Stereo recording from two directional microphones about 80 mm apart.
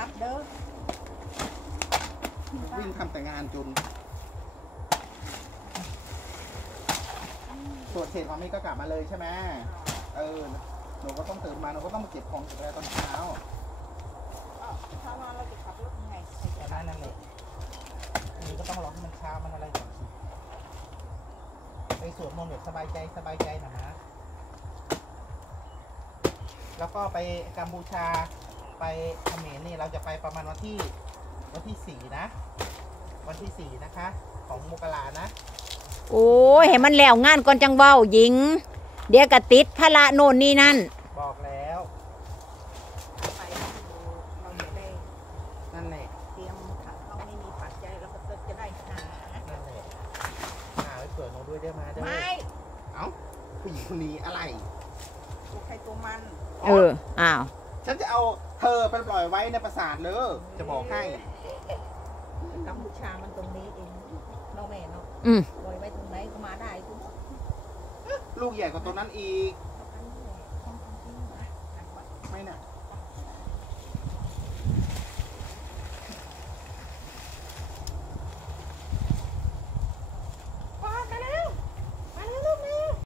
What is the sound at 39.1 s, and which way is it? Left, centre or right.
Speech, centre.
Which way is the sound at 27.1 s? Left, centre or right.
Centre.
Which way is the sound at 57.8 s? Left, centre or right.
Centre.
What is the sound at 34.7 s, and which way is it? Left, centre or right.
Speech, centre.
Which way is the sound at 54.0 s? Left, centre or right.
Centre.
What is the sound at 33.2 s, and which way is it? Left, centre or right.
Speech, centre.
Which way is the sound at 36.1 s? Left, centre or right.
Centre.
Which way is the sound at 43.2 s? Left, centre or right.
Centre.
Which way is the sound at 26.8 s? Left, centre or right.
Centre.